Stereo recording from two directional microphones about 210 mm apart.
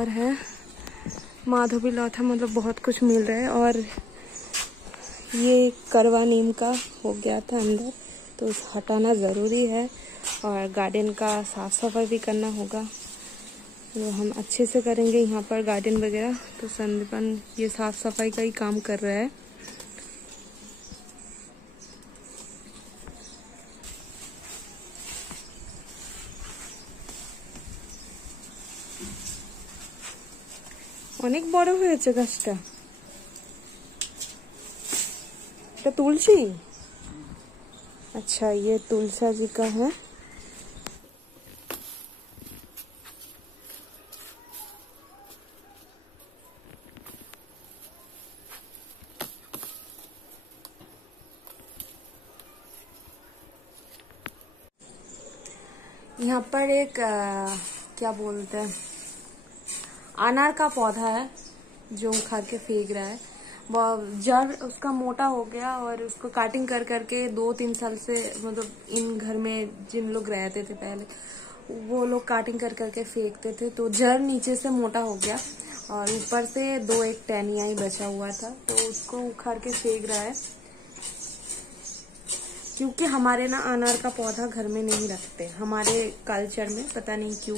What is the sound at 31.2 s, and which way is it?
Speech, 5° right (ahead or behind).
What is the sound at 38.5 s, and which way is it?
Speech, 15° right (ahead or behind).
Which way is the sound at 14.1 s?
10° right (ahead or behind).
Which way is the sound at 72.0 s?
15° right (ahead or behind).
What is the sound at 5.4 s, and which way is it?
Speech, 15° right (ahead or behind).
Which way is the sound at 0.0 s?
5° right (ahead or behind).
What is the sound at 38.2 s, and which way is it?
Speech, 5° right (ahead or behind).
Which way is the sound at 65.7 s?
5° right (ahead or behind).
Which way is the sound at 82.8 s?
15° right (ahead or behind).